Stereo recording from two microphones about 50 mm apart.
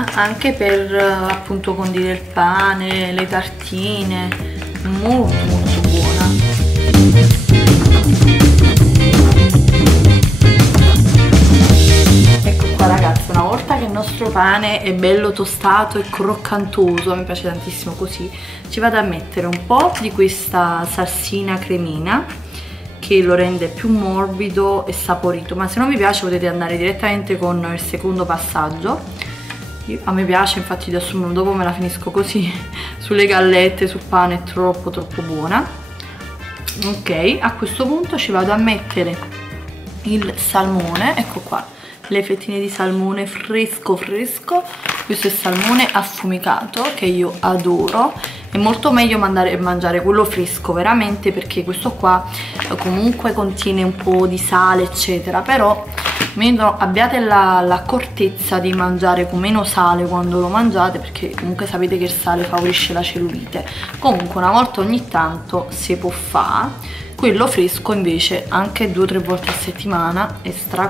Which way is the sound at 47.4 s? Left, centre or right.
Centre.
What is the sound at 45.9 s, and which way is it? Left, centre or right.
Speech, centre.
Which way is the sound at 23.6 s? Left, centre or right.
Centre.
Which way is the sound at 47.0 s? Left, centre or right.
Centre.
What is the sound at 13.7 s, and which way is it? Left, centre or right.
A woman's voice, centre.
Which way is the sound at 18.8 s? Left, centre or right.
Centre.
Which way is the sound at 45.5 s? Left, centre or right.
Left.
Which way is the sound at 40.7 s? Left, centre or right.
Centre.